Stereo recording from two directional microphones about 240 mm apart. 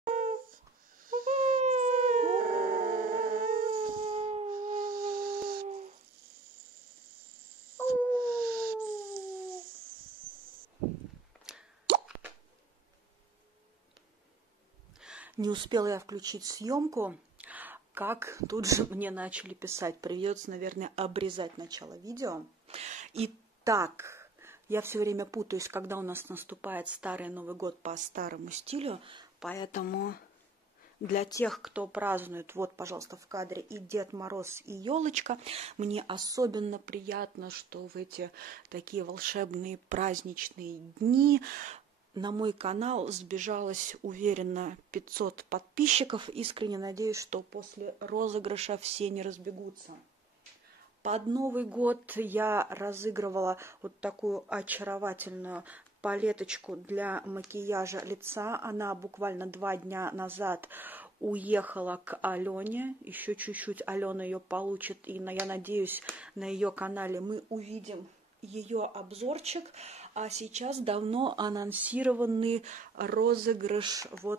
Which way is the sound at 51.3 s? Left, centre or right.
Centre.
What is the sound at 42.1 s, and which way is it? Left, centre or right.
Speech, centre.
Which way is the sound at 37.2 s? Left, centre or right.
Right.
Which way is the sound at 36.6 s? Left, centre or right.
Right.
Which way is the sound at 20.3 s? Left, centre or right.
Right.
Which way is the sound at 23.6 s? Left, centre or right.
Centre.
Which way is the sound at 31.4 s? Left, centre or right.
Centre.